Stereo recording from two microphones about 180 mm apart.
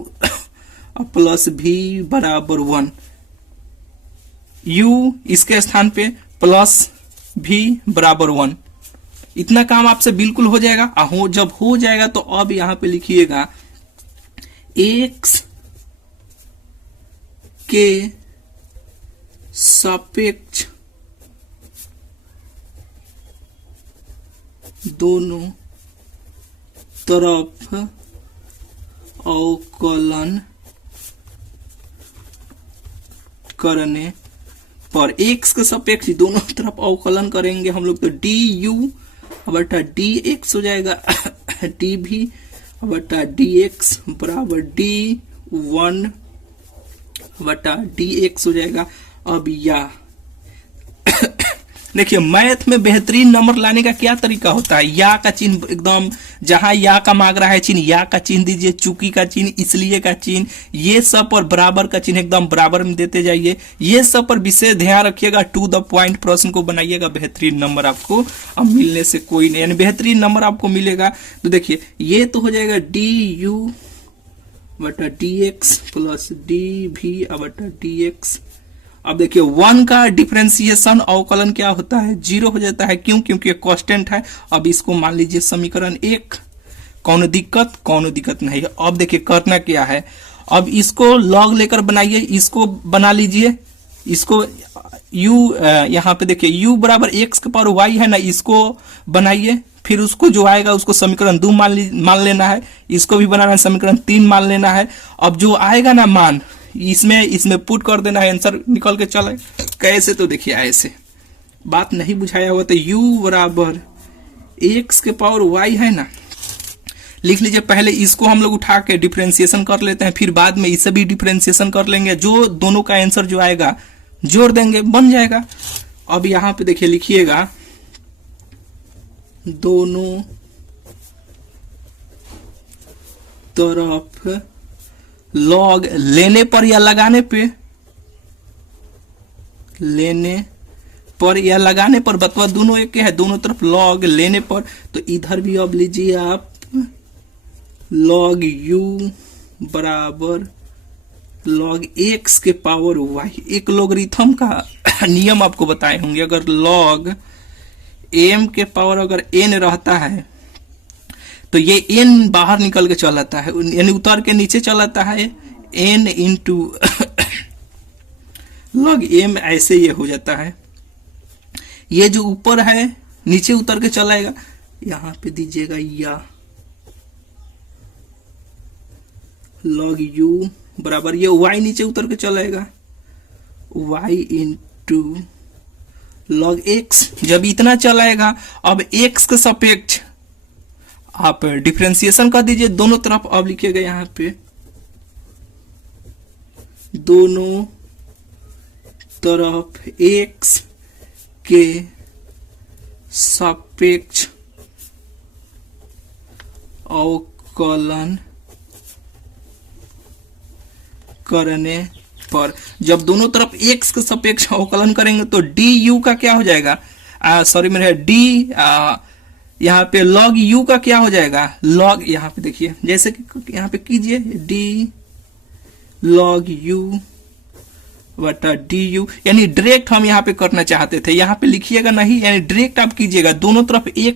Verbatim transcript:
Plus भी बराबर one, u इसके स्थान पे प्लस भी बराबर वन। इतना काम आपसे बिल्कुल हो जाएगा। हो जब हो जाएगा तो अब यहां पे लिखिएगा x के सापेक्ष दोनों तरफ अवकलन करने पर, x के सापेक्ष दोनों तरफ अवकलन करेंगे हम लोग तो डी यू बटा डी एक्स हो जाएगा, डी भी बटा डी एक्स बराबर डी वन बटा डी एक्स हो जाएगा। अब या देखिए मैथ में बेहतरीन नंबर लाने का क्या तरीका होता है, या का चिन्ह एकदम जहां या का मांग रहा है चिन्ह या का चिन्ह दीजिए, चूंकि का चिन्ह, इसलिए का चिन्ह, ये सब पर बराबर का चिन्ह एकदम बराबर में देते जाइए। ये सब पर विशेष ध्यान रखिएगा, टू द पॉइंट प्रश्न को बनाइएगा, बेहतरीन नंबर आपको अब मिलने से कोई नहीं, यानी बेहतरीन नंबर आपको मिलेगा। तो देखिए ये तो हो जाएगा डी यू बटा डी एक्स प्लस डी भी बटा डी एक्स। अब देखिए वन का डिफरेंशिएशन अवकलन क्या होता है, जीरो हो जाता है। क्यों? क्योंकि कांस्टेंट है। अब इसको मान लीजिए समीकरण एक, कौन दिक्कत, कौन दिक्कत नहीं है। अब देखिए करना क्या है, अब इसको लॉग लेकर बनाइए, इसको बना लीजिए, इसको u यहाँ पे देखिए u बराबर एक्स के पावर y है ना, इसको बनाइए, फिर उसको जो आएगा उसको समीकरण दो मान मान लेना है, इसको भी बनाना है, समीकरण तीन मान लेना है। अब जो आएगा ना मान इसमें इसमें पुट कर देना है, आंसर निकल के चले। कैसे? तो देखिए ऐसे, बात नहीं बुझाया हुआ तो u बराबर एक्स के पावर y है ना, लिख लीजिए। पहले इसको हम लोग उठा के डिफरेंशिएशन कर लेते हैं, फिर बाद में इसे भी डिफरेंशिएशन कर लेंगे, जो दोनों का आंसर जो आएगा जोड़ देंगे, बन जाएगा। अब यहां पे देखिए लिखिएगा दोनों तरफ लॉग लेने पर या लगाने पे, लेने पर या लगाने पर, बतवा दोनों एक है, दोनों तरफ लॉग लेने पर। तो इधर भी अब लीजिए आप लॉग u बराबर लॉग x के पावर y। एक लोगरिथम का नियम आपको बताए होंगे, अगर लॉग m के पावर अगर n रहता है तो ये n बाहर निकल के चल आता है, यानी उतर के नीचे चल आता है, n इंटू लॉग m, ऐसे ये हो जाता है। ये जो ऊपर है नीचे उतर के चलाएगा, यहां पे दीजिएगा या लॉग u बराबर ये y नीचे उतर के चलाएगा, y इंटू लॉग x। जब इतना चलाएगा अब x के सापेक्ष आप डिफरेंशिएशन कर दीजिए दोनों तरफ। अब लिखिएगा यहां पे दोनों तरफ x के सापेक्ष अवकलन करने पर, जब दोनों तरफ x के सापेक्ष अवकलन करेंगे तो du का क्या हो जाएगा, सॉरी मेरे d आ, यहाँ पे log u का क्या हो जाएगा, log, यहाँ पे देखिए जैसे कि यहाँ पे कीजिए d log u बटा du, यानी डायरेक्ट हम यहाँ पे करना चाहते थे, यहाँ पे लिखिएगा नहीं, यानी डायरेक्ट आप कीजिएगा, दोनों तरफ एक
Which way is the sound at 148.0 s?
55° right (ahead or behind).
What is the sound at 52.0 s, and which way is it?
Speech, 50° right (ahead or behind).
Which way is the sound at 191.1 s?
55° right (ahead or behind).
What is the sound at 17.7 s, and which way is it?
Speech, 60° right (ahead or behind).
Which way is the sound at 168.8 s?
60° right (ahead or behind).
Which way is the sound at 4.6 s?
45° right (ahead or behind).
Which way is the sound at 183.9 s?
60° right (ahead or behind).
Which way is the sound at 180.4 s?
55° right (ahead or behind).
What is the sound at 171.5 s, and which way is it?
Speech, 55° right (ahead or behind).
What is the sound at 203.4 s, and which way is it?
Speech, 60° right (ahead or behind).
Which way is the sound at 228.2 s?
55° right (ahead or behind).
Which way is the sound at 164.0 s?
55° right (ahead or behind).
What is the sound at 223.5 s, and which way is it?
Speech, 55° right (ahead or behind).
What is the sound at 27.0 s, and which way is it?
Speech, 60° right (ahead or behind).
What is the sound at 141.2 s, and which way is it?
Speech, 60° right (ahead or behind).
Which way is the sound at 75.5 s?
60° right (ahead or behind).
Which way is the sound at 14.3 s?
60° right (ahead or behind).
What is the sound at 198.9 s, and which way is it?
Speech, 60° right (ahead or behind).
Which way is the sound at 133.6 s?
60° right (ahead or behind).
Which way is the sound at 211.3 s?
60° right (ahead or behind).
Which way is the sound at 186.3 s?
55° right (ahead or behind).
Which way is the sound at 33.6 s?
65° right (ahead or behind).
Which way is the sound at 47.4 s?
60° right (ahead or behind).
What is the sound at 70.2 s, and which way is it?
Speech, 55° right (ahead or behind).